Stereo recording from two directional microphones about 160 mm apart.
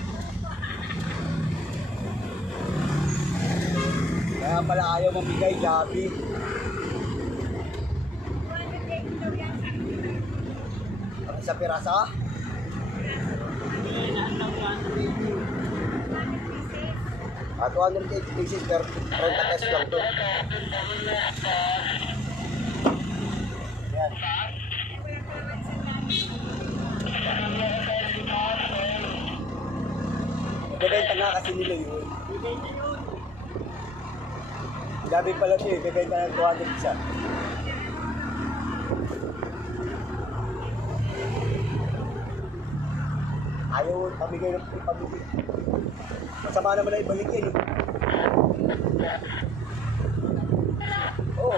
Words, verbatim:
Kaya pala ayaw mamigay, Javi. Ang isa pirasa? Ah, two hundred eighty pieces per trenta pesos lang ito. Yan. Bebenta nga kasi nila yun. Bebenta yun. Gabi pala siya eh, bebenta ng two hundred isa. Ayaw, pamigay ng pamigay. Masama naman na ibalik yan eh. Oo.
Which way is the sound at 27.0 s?
45° left (ahead or behind).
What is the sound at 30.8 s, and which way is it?
Speech, 45° left (ahead or behind).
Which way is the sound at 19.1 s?
30° left (ahead or behind).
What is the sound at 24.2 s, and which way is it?
Speech, 55° left (ahead or behind).